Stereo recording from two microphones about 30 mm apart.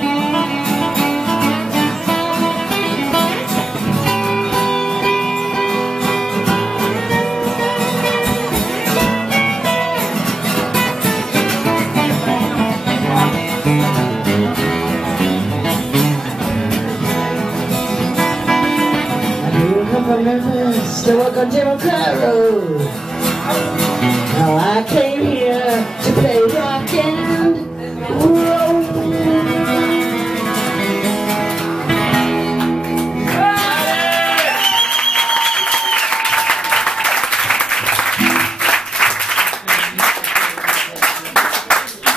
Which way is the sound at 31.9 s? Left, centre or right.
Centre.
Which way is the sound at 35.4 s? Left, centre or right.
Left.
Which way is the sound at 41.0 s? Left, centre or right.
Left.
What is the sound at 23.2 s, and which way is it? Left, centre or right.
Music, centre.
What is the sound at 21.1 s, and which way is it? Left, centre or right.
Speech, centre.